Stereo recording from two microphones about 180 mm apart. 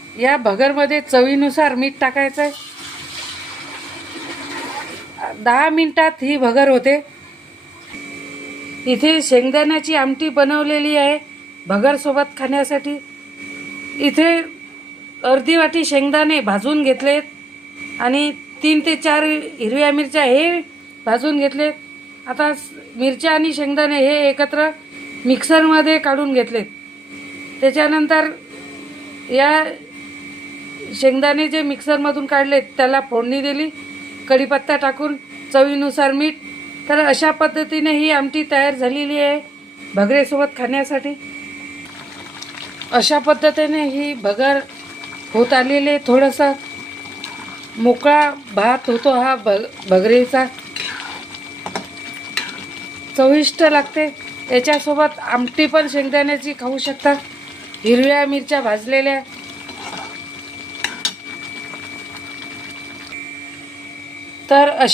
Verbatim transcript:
या भगरमध्ये चवीनुसार मीठ टाकायचं आहे. दहा मिनिटात ही भगर होते. इथे शेंगदाण्याची आमटी बनवलेली आहे भगरसोबत खाण्यासाठी. इथे अर्धी वाटी शेंगदाणे भाजून घेतलेत आणि तीन ते चार हिरव्या मिरच्या हे भाजून घेतलेत. आता मिरच्या आणि शेंगदाणे हे एकत्र मिक्सरमध्ये काढून घेतलेत. त्याच्यानंतर या शेंगदाणे जे मिक्सरमधून काढलेत त्याला फोडणी दिली कढीपत्ता टाकून, चवीनुसार मीठ. तर अशा पद्धतीने ही आमटी तयार झालेली आहे भगरेसोबत खाण्यासाठी. अशा पद्धतीने ही भगर होत आलेली आहे. थोडासा मोकळा भात होतो हा भग भगरेचा. चविष्ट लागते. याच्यासोबत आमटी पण शेंगदाण्याची खाऊ शकता, हिरव्या मिरच्या भाजलेल्या. तर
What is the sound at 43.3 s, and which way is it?
Speech, centre (ahead or behind).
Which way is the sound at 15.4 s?
35° right (ahead or behind).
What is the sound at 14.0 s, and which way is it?
A woman's voice, 30° right (ahead or behind).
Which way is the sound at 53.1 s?
5° right (ahead or behind).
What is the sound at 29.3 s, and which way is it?
A woman's voice, centre (ahead or behind).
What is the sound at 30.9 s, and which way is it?
A woman's voice, centre (ahead or behind).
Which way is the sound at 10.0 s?
Centre (ahead or behind).